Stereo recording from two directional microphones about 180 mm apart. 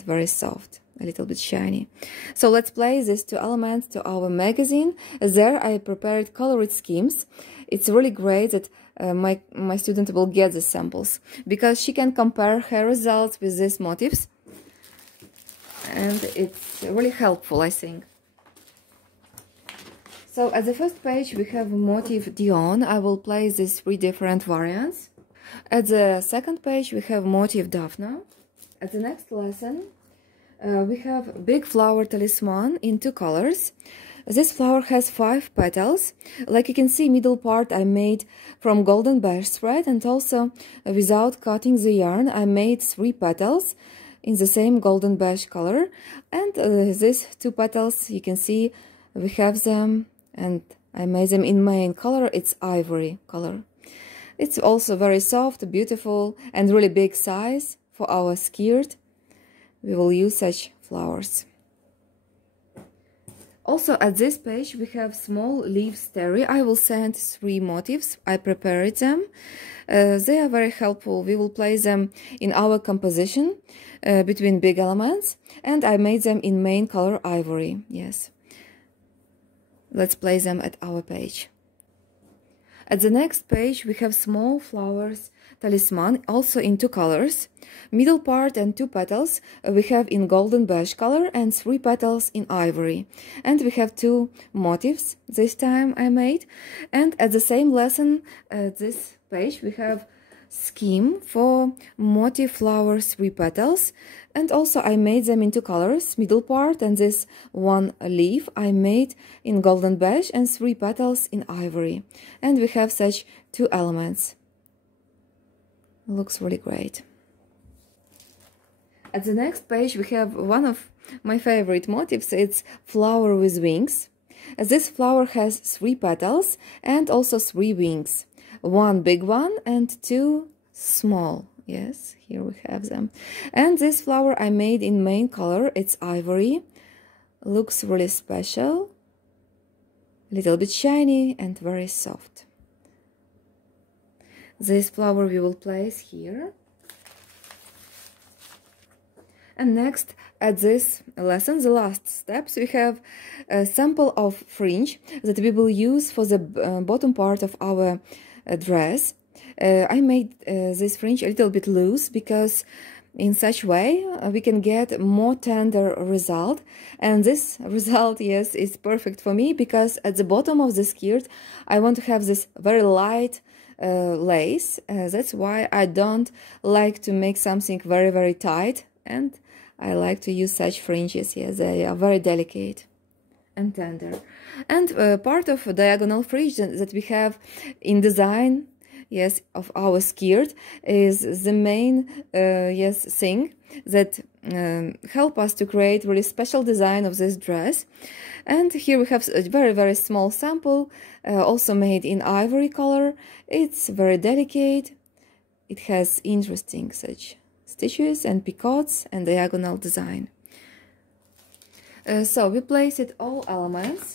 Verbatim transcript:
very soft, a little bit shiny. So let's place these two elements to our magazine. There I prepared colored schemes. It's really great that uh, my, my student will get the samples, because she can compare her results with these motifs, and it's really helpful, I think. So at the first page we have motif Dion. I will place these three different variants. At the second page we have motif Daphne. At the next lesson uh, we have big flower talisman in two colors. This flower has five petals. Like you can see, middle part I made from golden beige thread, and also uh, without cutting the yarn I made three petals in the same golden beige color. And uh, these two petals, you can see we have them, and I made them in main color. It's ivory color. It's also very soft, beautiful, and really big size for our skirt. We will use such flowers. Also at this page we have small leaves terry. I will send three motifs. I prepared them. Uh, they are very helpful. We will place them in our composition uh, between big elements, and I made them in main color ivory. Yes. Let's place them at our page. At the next page we have small flowers talisman, also in two colors. Middle part and two petals we have in golden beige color, and three petals in ivory. And we have two motifs this time I made. And at the same lesson, at this page, we have scheme for motif flowers, three petals. And also I made them in two colors, middle part and this one leaf I made in golden beige and three petals in ivory. And we have such two elements. Looks really great. At the next page we have one of my favorite motifs. It's flower with wings. This flower has three petals and also three wings. One big one and two small. Yes, here we have them. And this flower I made in main color. It's ivory. Looks really special. A little bit shiny and very soft. This flower we will place here. And next, at this lesson, the last steps, we have a sample of fringe that we will use for the uh, bottom part of our uh, dress. Uh, I made uh, this fringe a little bit loose because in such way uh, we can get more tender result. And this result, yes, is perfect for me because at the bottom of the skirt I want to have this very light Uh, lace. Uh, that's why I don't like to make something very very tight, and I like to use such fringes. Yes, they are very delicate and tender. And uh, part of a diagonal fringe that we have in design, yes, of our skirt is the main uh, yes thing that um, help us to create really special design of this dress. And here we have a very very small sample, uh, also made in ivory color. It's very delicate. It has interesting such stitches and picots and diagonal design. Uh, so we place it all elements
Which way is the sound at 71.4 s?
45° left (ahead or behind).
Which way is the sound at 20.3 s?
50° left (ahead or behind).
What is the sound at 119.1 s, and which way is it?
A woman's voice, 50° left (ahead or behind).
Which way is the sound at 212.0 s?
50° left (ahead or behind).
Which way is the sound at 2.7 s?
35° left (ahead or behind).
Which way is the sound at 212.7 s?
70° left (ahead or behind).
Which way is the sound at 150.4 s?
40° left (ahead or behind).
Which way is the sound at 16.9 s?
65° left (ahead or behind).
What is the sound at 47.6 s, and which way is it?
A woman's voice, 30° left (ahead or behind).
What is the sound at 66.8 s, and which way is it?
A woman's voice, 45° left (ahead or behind).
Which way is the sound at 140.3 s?
35° left (ahead or behind).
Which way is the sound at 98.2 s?
65° left (ahead or behind).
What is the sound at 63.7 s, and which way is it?
A woman's voice, 70° left (ahead or behind).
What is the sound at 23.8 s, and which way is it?
Speech, 45° left (ahead or behind).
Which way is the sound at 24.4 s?
70° left (ahead or behind).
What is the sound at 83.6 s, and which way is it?
A woman's voice, 65° left (ahead or behind).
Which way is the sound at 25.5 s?
50° left (ahead or behind).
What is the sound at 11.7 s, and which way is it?
Speech, 30° left (ahead or behind).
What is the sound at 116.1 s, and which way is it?
Speech, 30° left (ahead or behind).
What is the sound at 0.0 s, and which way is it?
Speech, 35° left (ahead or behind).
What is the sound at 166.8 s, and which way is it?
A woman's voice, 35° left (ahead or behind).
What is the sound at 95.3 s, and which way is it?
Speech, 35° left (ahead or behind).